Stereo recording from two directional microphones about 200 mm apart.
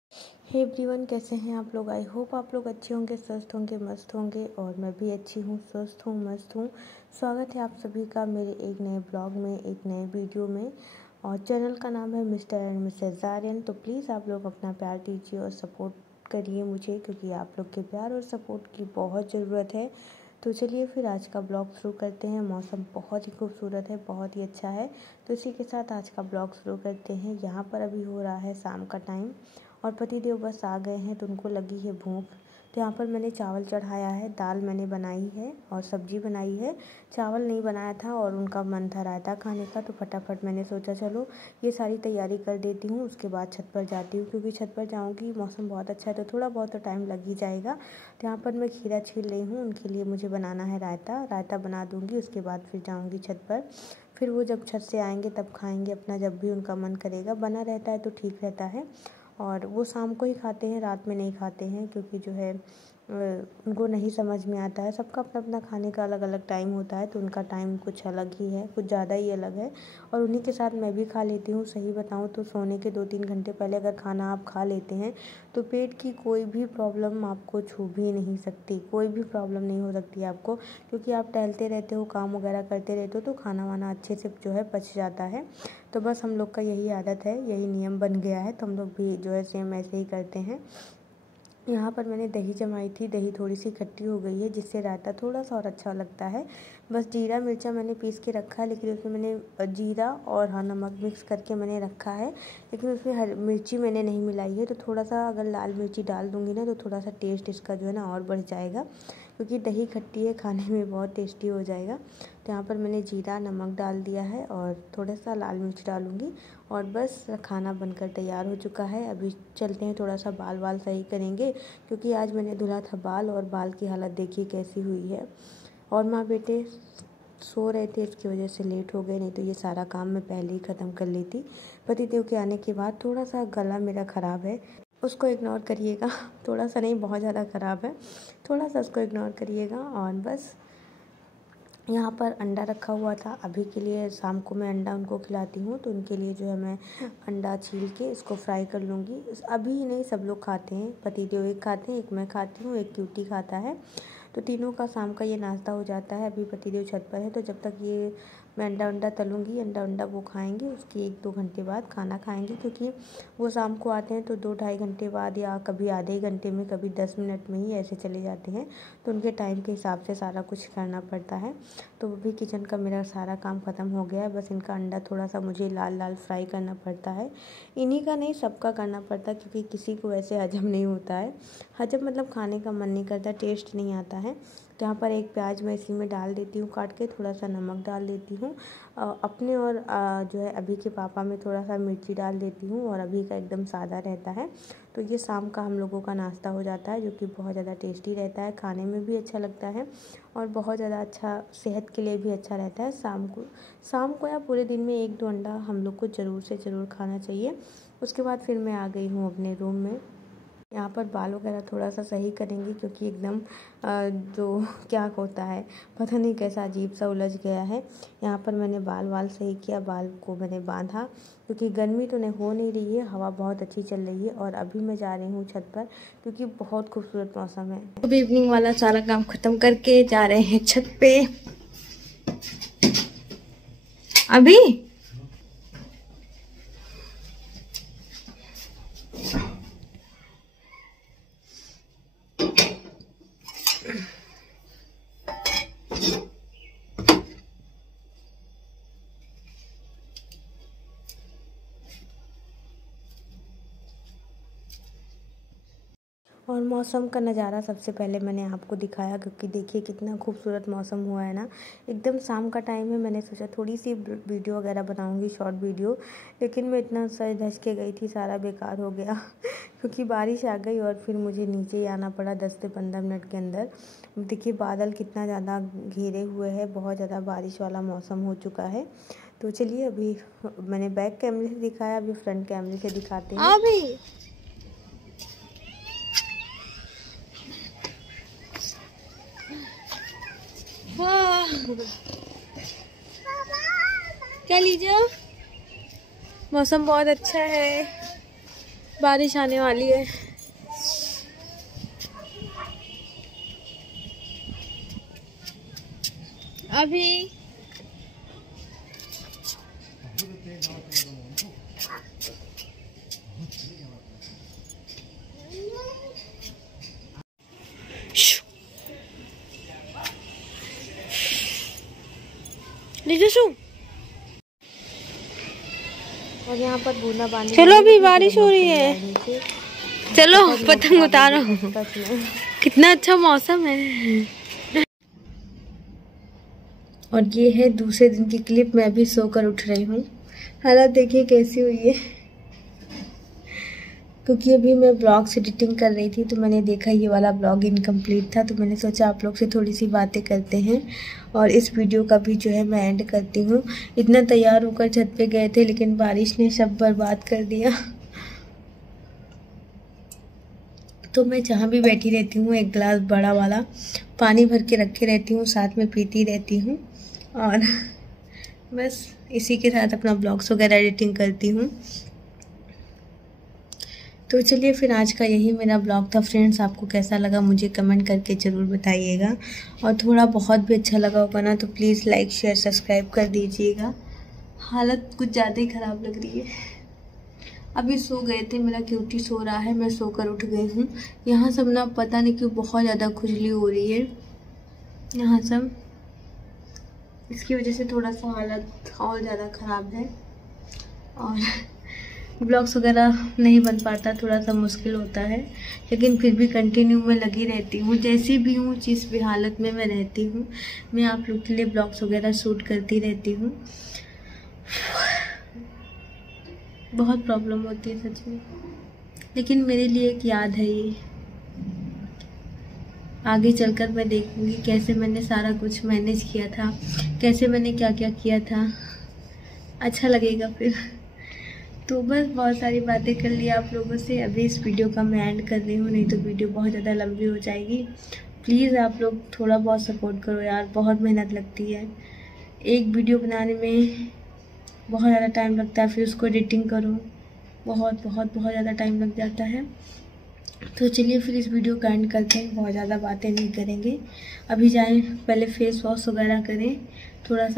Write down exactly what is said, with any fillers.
Hey everyone, कैसे हैं आप लोग। आई होप आप लोग अच्छे होंगे, स्वस्थ होंगे, मस्त होंगे और मैं भी अच्छी हूँ, स्वस्थ हूँ, मस्त हूँ। स्वागत है आप सभी का मेरे एक नए ब्लॉग में, एक नए वीडियो में। और चैनल का नाम है मिस्टर एंड मिसेस ज़ारियन। तो प्लीज़ आप लोग अपना प्यार दीजिए और सपोर्ट करिए मुझे, क्योंकि आप लोग के प्यार और सपोर्ट की बहुत ज़रूरत है। तो चलिए फिर आज का ब्लॉग शुरू करते हैं। मौसम बहुत ही खूबसूरत है, बहुत ही अच्छा है। तो इसी के साथ आज का ब्लॉग शुरू करते हैं। यहाँ पर अभी हो रहा है शाम का टाइम और पतिदेव बस आ गए हैं, तो उनको लगी है भूख। तो यहाँ पर मैंने चावल चढ़ाया है, दाल मैंने बनाई है और सब्जी बनाई है। चावल नहीं बनाया था और उनका मन था रायता खाने का, तो फटाफट मैंने सोचा चलो ये सारी तैयारी कर देती हूँ, उसके बाद छत पर जाती हूँ। क्योंकि छत पर जाऊँगी, मौसम बहुत अच्छा है तो थोड़ा बहुत तो टाइम लग ही जाएगा। तो यहाँ पर मैं खीरा छील रही हूँ, उनके लिए मुझे बनाना है रायता। रायता बना दूँगी, उसके बाद फिर जाऊँगी छत पर। फिर वो जब छत से आएँगे तब खाएँगे अपना, जब भी उनका मन करेगा। बना रहता है तो ठीक रहता है। और वो शाम को ही खाते हैं, रात में नहीं खाते हैं, क्योंकि जो है उनको नहीं समझ में आता है। सबका अपना अपना खाने का अलग अलग टाइम होता है, तो उनका टाइम कुछ अलग ही है, कुछ ज़्यादा ही अलग है। और उन्हीं के साथ मैं भी खा लेती हूँ। सही बताऊँ तो सोने के दो तीन घंटे पहले अगर खाना आप खा लेते हैं तो पेट की कोई भी प्रॉब्लम आपको छू भी नहीं सकती, कोई भी प्रॉब्लम नहीं हो सकती आपको, क्योंकि आप टहलते रहते हो, काम वगैरह करते रहते हो, तो खाना वाना अच्छे से जो है पच जाता है। तो बस हम लोग का यही आदत है, यही नियम बन गया है, तो हम लोग भी जो है सेम ऐसे ही करते हैं। यहाँ पर मैंने दही जमाई थी, दही थोड़ी सी खट्टी हो गई है, जिससे रायता थोड़ा सा और अच्छा लगता है। बस जीरा मिर्चा मैंने पीस के रखा है, लेकिन उसमें मैंने जीरा और हाँ नमक मिक्स करके मैंने रखा है, लेकिन उसमें हरी मिर्ची मैंने नहीं मिलाई है। तो थोड़ा सा अगर लाल मिर्ची डाल दूँगी ना, तो थोड़ा सा टेस्ट इसका जो है ना और बढ़ जाएगा, क्योंकि दही खट्टी है, खाने में बहुत टेस्टी हो जाएगा। तो यहाँ पर मैंने जीरा नमक डाल दिया है और थोड़ा सा लाल मिर्च डालूँगी और बस खाना बनकर तैयार हो चुका है। अभी चलते हैं, थोड़ा सा बाल वाल सही करेंगे, क्योंकि आज मैंने धुला था बाल और बाल की हालत देखिए कैसी हुई है। और माँ बेटे सो रहे थे, इसकी वजह से लेट हो गए, नहीं तो ये सारा काम मैं पहले ही ख़त्म कर लेती। पतिदेव के आने के बाद थोड़ा सा गला मेरा ख़राब है, उसको इग्नोर करिएगा। थोड़ा सा नहीं, बहुत ज़्यादा ख़राब है, थोड़ा सा उसको इग्नोर करिएगा। और बस यहाँ पर अंडा रखा हुआ था, अभी के लिए शाम को मैं अंडा उनको खिलाती हूँ, तो उनके लिए जो है मैं अंडा छील के इसको फ्राई कर लूँगी। अभी नहीं, सब लोग खाते हैं, पतिदेव एक खाते हैं, एक मैं खाती हूँ, एक क्यूटी खाता है, तो तीनों का शाम का ये नाश्ता हो जाता है। अभी पतिदेव छत पर है, तो जब तक ये मैं अंडा अंडा तलूँगी, अंडा अंडा वो खाएंगे, उसके एक दो घंटे बाद खाना खाएंगे, क्योंकि वो शाम को आते हैं तो दो ढाई घंटे बाद या कभी आधे घंटे में, कभी दस मिनट में ही ऐसे चले जाते हैं, तो उनके टाइम के हिसाब से सारा कुछ करना पड़ता है। तो अभी किचन का मेरा सारा काम ख़त्म हो गया है, बस इनका अंडा थोड़ा सा मुझे लाल लाल फ्राई करना पड़ता है। इन्हीं का नहीं, सबका करना पड़ता है, क्योंकि किसी को ऐसे हजम नहीं होता है। हजम मतलब खाने का मन नहीं करता, टेस्ट नहीं आता है। तो यहाँ पर एक प्याज मैं इसी में डाल देती हूँ काट के, थोड़ा सा नमक डाल देती हूँ अपने, और जो है अभी के पापा में थोड़ा सा मिर्ची डाल देती हूँ, और अभी का एकदम सादा रहता है। तो ये शाम का हम लोगों का नाश्ता हो जाता है, जो कि बहुत ज़्यादा टेस्टी रहता है, खाने में भी अच्छा लगता है और बहुत ज़्यादा अच्छा, सेहत के लिए भी अच्छा रहता है। शाम को शाम को या पूरे दिन में एक दो अंडा हम लोग को ज़रूर से ज़रूर खाना चाहिए। उसके बाद फिर मैं आ गई हूँ अपने रूम में। यहाँ पर बाल वगैरह थोड़ा सा सही करेंगे, क्योंकि एकदम जो क्या होता है पता नहीं कैसा अजीब सा उलझ गया है। यहाँ पर मैंने बाल वाल सही किया, बाल को मैंने बांधा, क्योंकि गर्मी तो नहीं हो नहीं रही है, हवा बहुत अच्छी चल रही है। और अभी मैं जा रही हूँ छत पर, क्योंकि बहुत खूबसूरत मौसम है। अभी इवनिंग वाला सारा काम ख़त्म करके जा रहे हैं छत पे। अभी और मौसम का नज़ारा सबसे पहले मैंने आपको दिखाया, क्योंकि देखिए कितना खूबसूरत मौसम हुआ है ना। एकदम शाम का टाइम है, मैंने सोचा थोड़ी सी वीडियो वगैरह बनाऊंगी, शॉर्ट वीडियो, लेकिन मैं इतना सज धज के गई थी, सारा बेकार हो गया क्योंकि बारिश आ गई और फिर मुझे नीचे ही आना पड़ा दस से पंद्रह मिनट के अंदर। देखिए बादल कितना ज़्यादा घेरे हुए हैं, बहुत ज़्यादा बारिश वाला मौसम हो चुका है। तो चलिए अभी मैंने बैक कैमरे से दिखाया, अभी फ्रंट कैमरे से दिखाते हैं। अभी क्या लीजिए, मौसम बहुत अच्छा है, बारिश आने वाली है। अभी लीजिए। और यहाँ पर बूंदा बांदी, चलो अभी बारिश हो रही है, चलो पतंग उतारो, कितना अच्छा मौसम है। और ये है दूसरे दिन की क्लिप, मैं भी सोकर उठ रही हूँ। हालत देखिए कैसी हुई है, क्योंकि अभी मैं ब्लॉग्स एडिटिंग कर रही थी तो मैंने देखा ये वाला ब्लॉग इनकम्प्लीट था, तो मैंने सोचा आप लोग से थोड़ी सी बातें करते हैं और इस वीडियो का भी जो है मैं एंड करती हूँ। इतना तैयार होकर छत पे गए थे, लेकिन बारिश ने सब बर्बाद कर दिया। तो मैं जहाँ भी बैठी रहती हूँ एक गिलास बड़ा वाला पानी भर के रखे रहती हूँ, साथ में पीती रहती हूँ और बस इसी के साथ अपना ब्लॉग्स वगैरह एडिटिंग करती हूँ। तो चलिए फिर आज का यही मेरा ब्लॉग था फ्रेंड्स। आपको कैसा लगा मुझे कमेंट करके ज़रूर बताइएगा, और थोड़ा बहुत भी अच्छा लगा होगा ना तो प्लीज़ लाइक शेयर सब्सक्राइब कर दीजिएगा। हालत कुछ ज़्यादा ही ख़राब लग रही है। अभी सो गए थे, मेरा क्यूटी सो रहा है, मैं सोकर उठ गई हूँ। यहाँ सब ना पता नहीं क्यों बहुत ज़्यादा खुजली हो रही है यहाँ सब, इसकी वजह से थोड़ा सा हालत और ज़्यादा ख़राब है और ब्लॉग्स वगैरह नहीं बन पाता, थोड़ा सा मुश्किल होता है, लेकिन फिर भी कंटिन्यू में लगी रहती हूँ। जैसी भी हूँ, जिस भी हालत में मैं रहती हूँ, मैं आप लोग के लिए ब्लॉग्स वगैरह शूट करती रहती हूँ। बहुत प्रॉब्लम होती है सच में, लेकिन मेरे लिए एक याद है ये। आगे चलकर मैं देखूँगी कैसे मैंने सारा कुछ मैनेज किया था, कैसे मैंने क्या क्या किया था, अच्छा लगेगा फिर। तो बस बहुत सारी बातें कर ली आप लोगों से, अभी इस वीडियो का मैं एंड कर रही हूँ, नहीं तो वीडियो बहुत ज़्यादा लंबी हो जाएगी। प्लीज़ आप लोग थोड़ा बहुत सपोर्ट करो यार, बहुत मेहनत लगती है। एक वीडियो बनाने में बहुत ज़्यादा टाइम लगता है, फिर उसको एडिटिंग करो, बहुत बहुत बहुत ज़्यादा टाइम लग जाता है। तो चलिए फिर इस वीडियो का एंड करते हैं, बहुत ज़्यादा बातें नहीं करेंगे। अभी जाएँ पहले फेस वॉश वगैरह करें, थोड़ा सा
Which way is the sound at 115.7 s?
10° right (ahead or behind).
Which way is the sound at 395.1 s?
5° right (ahead or behind).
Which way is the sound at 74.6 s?
10° left (ahead or behind).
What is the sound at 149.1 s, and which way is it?
A woman's voice, 10° right (ahead or behind).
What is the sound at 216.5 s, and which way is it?
Speech, 5° right (ahead or behind).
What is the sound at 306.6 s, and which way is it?
Speech, 25° right (ahead or behind).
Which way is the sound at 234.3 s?
5° left (ahead or behind).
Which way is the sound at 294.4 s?
30° right (ahead or behind).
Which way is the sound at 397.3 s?
5° left (ahead or behind).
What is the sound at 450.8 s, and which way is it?
Speech, centre (ahead or behind).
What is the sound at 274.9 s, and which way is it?
A woman's voice, 10° left (ahead or behind).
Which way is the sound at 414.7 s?
5° left (ahead or behind).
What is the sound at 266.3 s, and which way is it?
A woman's voice, 10° left (ahead or behind).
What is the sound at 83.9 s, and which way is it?
A woman's voice, 10° left (ahead or behind).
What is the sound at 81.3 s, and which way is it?
A woman's voice, 10° left (ahead or behind).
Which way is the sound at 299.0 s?
5° right (ahead or behind).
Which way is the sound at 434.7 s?
Centre (ahead or behind).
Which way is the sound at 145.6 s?
10° right (ahead or behind).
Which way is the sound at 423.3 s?
5° left (ahead or behind).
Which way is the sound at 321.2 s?
5° left (ahead or behind).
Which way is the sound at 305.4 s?
20° left (ahead or behind).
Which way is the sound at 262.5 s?
5° left (ahead or behind).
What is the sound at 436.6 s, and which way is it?
Speech, 5° right (ahead or behind).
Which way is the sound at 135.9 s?
5° right (ahead or behind).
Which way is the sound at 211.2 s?
10° left (ahead or behind).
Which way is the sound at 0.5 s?
25° left (ahead or behind).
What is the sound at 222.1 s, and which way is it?
A woman's voice, 10° left (ahead or behind).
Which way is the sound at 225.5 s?
Centre (ahead or behind).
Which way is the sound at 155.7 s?
10° left (ahead or behind).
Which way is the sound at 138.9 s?
10° left (ahead or behind).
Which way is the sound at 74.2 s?
10° right (ahead or behind).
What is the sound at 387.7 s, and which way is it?
A woman's voice, 5° left (ahead or behind).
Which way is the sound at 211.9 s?
10° right (ahead or behind).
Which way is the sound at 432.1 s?
5° left (ahead or behind).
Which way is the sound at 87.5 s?
10° right (ahead or behind).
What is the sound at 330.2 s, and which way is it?
A woman's voice, centre (ahead or behind).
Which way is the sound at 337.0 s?
5° right (ahead or behind).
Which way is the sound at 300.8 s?
5° right (ahead or behind).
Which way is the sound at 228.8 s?
5° right (ahead or behind).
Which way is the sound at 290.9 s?
25° right (ahead or behind).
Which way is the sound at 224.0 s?
10° right (ahead or behind).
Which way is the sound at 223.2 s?
5° left (ahead or behind).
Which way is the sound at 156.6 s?
10° right (ahead or behind).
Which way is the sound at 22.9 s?
15° left (ahead or behind).